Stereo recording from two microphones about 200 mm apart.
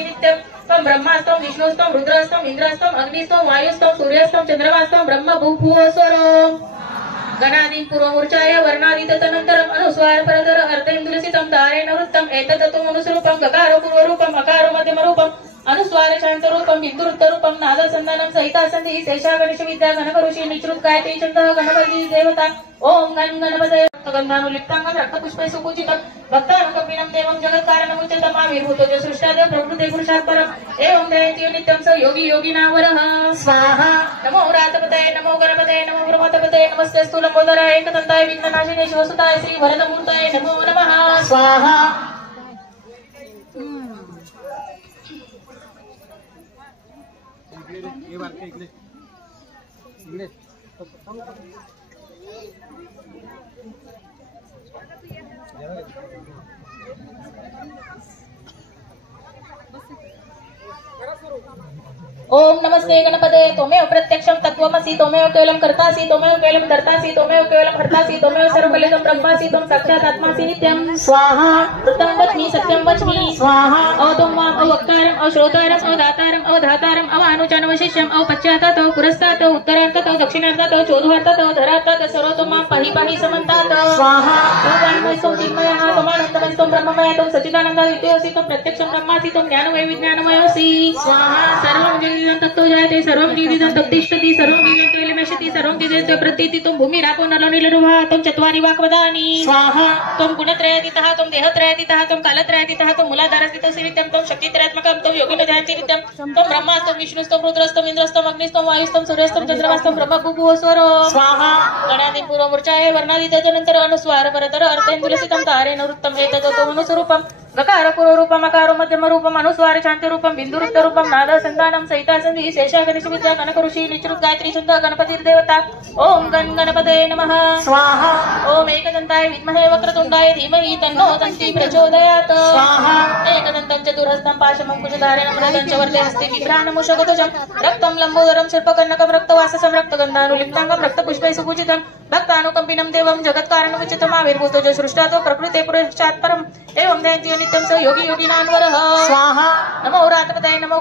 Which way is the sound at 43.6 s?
25° left (ahead or behind).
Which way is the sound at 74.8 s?
35° left (ahead or behind).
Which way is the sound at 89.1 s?
45° left (ahead or behind).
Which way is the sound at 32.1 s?
60° right (ahead or behind).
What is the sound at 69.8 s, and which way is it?
Speech, 35° right (ahead or behind).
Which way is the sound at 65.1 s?
25° right (ahead or behind).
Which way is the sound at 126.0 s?
5° right (ahead or behind).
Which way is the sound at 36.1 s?
35° right (ahead or behind).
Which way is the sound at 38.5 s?
20° left (ahead or behind).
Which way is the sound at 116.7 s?
15° left (ahead or behind).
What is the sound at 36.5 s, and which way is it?
A woman's voice, 25° right (ahead or behind).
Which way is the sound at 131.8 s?
25° left (ahead or behind).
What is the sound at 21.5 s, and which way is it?
Speech, 40° right (ahead or behind).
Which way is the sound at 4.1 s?
55° right (ahead or behind).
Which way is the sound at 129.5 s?
20° left (ahead or behind).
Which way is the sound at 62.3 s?
25° left (ahead or behind).